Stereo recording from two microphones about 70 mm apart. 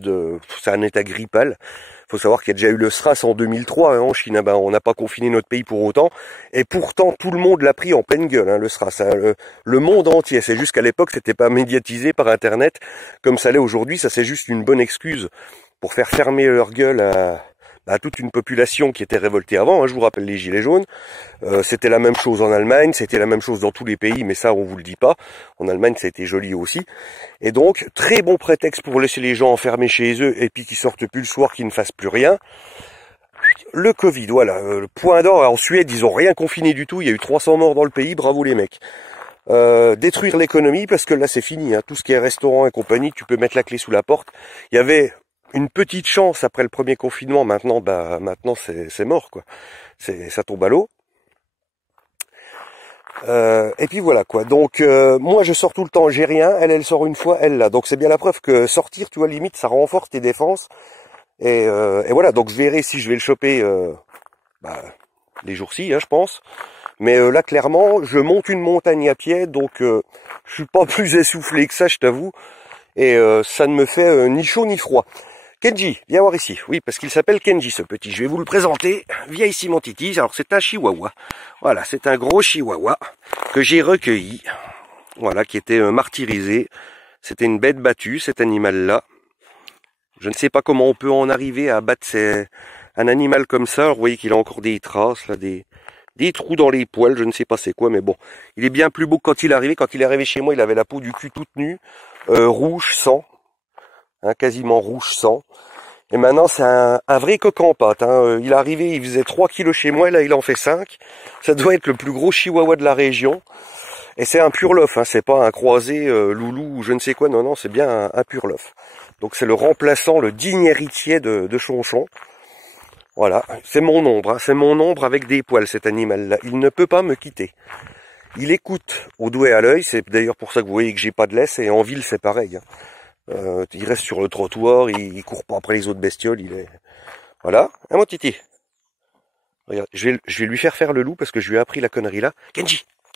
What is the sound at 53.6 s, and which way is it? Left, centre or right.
Speech, left.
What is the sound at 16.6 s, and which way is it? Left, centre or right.
Speech, left.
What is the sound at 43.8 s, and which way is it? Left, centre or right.
Speech, centre.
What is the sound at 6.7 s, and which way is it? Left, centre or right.
Speech, left.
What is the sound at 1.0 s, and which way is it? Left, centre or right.
Speech, left.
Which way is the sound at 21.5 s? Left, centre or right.
Left.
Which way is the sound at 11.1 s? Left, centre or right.
Left.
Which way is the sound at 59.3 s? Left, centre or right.
Left.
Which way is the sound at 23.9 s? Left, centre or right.
Centre.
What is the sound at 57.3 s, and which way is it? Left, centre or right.
Speech, left.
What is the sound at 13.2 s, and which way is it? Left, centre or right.
Speech, left.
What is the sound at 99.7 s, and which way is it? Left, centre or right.
Speech, centre.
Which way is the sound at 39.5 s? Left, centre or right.
Left.